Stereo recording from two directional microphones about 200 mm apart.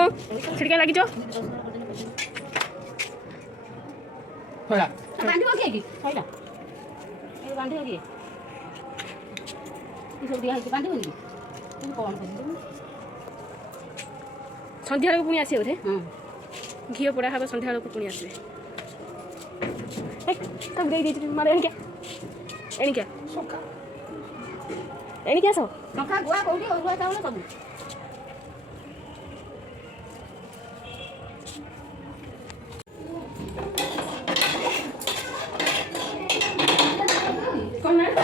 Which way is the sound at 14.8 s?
5° left (ahead or behind).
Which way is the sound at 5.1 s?
50° right (ahead or behind).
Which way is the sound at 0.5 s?
5° left (ahead or behind).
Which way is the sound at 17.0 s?
Centre (ahead or behind).